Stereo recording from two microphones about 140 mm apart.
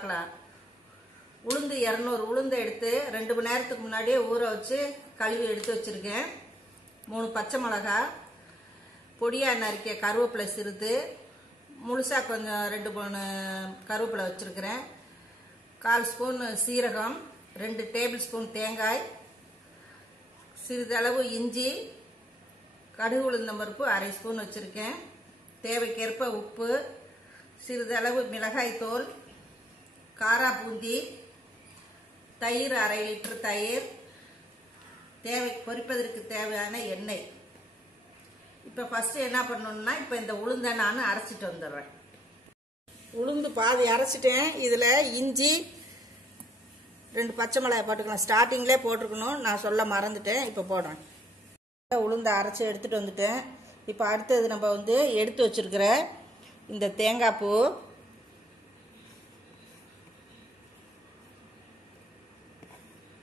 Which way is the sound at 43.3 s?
30° right (ahead or behind).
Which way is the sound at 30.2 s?
5° left (ahead or behind).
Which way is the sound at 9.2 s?
5° left (ahead or behind).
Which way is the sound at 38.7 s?
10° left (ahead or behind).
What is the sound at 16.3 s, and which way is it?
A woman's voice, 10° left (ahead or behind).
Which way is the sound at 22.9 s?
10° left (ahead or behind).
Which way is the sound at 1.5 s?
5° left (ahead or behind).